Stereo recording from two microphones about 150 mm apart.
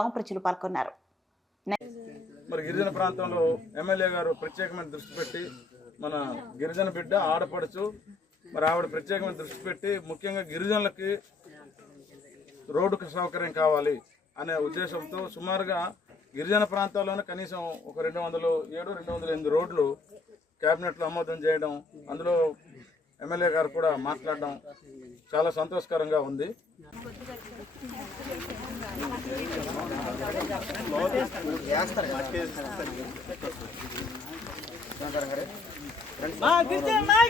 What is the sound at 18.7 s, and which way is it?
A man's voice, 20° left (ahead or behind).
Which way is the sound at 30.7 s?
Centre (ahead or behind).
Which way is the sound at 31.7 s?
25° left (ahead or behind).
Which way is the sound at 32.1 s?
5° left (ahead or behind).